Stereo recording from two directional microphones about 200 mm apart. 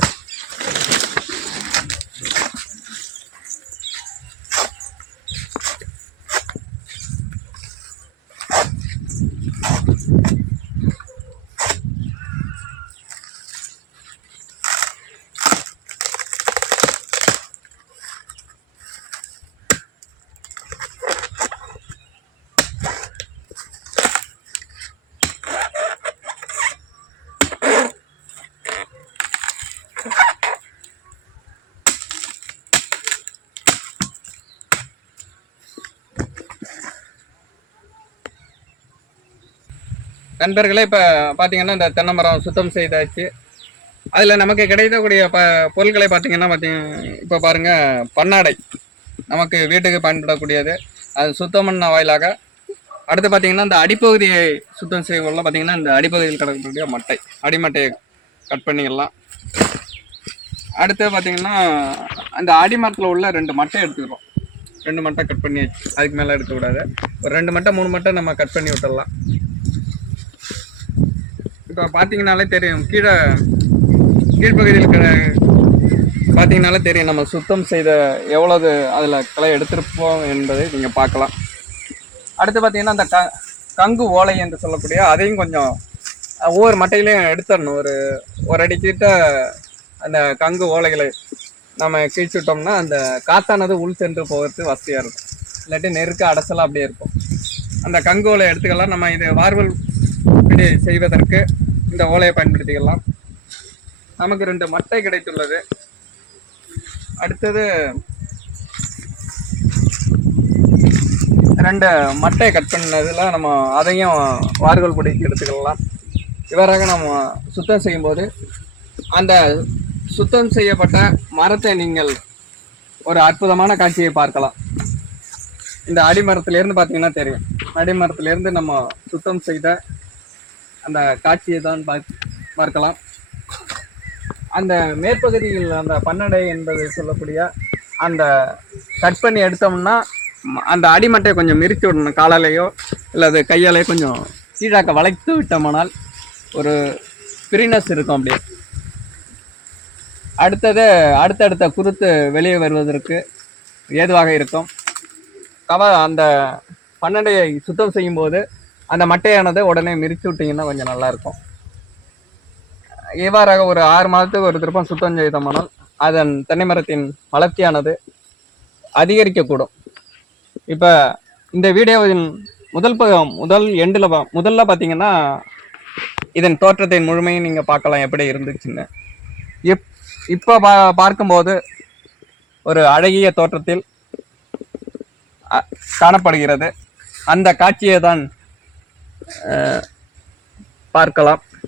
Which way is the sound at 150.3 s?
40° left (ahead or behind).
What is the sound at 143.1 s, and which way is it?
Speech, 25° left (ahead or behind).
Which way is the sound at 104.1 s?
60° right (ahead or behind).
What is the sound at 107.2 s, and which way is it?
Speech, 30° right (ahead or behind).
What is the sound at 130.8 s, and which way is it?
Speech, 50° right (ahead or behind).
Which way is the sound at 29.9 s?
25° right (ahead or behind).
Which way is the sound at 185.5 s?
10° left (ahead or behind).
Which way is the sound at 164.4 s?
15° left (ahead or behind).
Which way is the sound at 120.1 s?
50° right (ahead or behind).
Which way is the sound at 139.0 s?
5° left (ahead or behind).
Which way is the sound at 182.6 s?
20° left (ahead or behind).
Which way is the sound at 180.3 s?
Centre (ahead or behind).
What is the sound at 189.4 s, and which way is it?
Speech, 10° left (ahead or behind).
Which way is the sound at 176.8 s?
40° left (ahead or behind).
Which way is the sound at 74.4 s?
50° right (ahead or behind).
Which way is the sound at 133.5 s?
15° right (ahead or behind).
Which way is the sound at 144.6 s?
35° left (ahead or behind).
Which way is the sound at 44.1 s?
55° right (ahead or behind).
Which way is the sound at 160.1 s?
Centre (ahead or behind).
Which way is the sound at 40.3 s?
20° right (ahead or behind).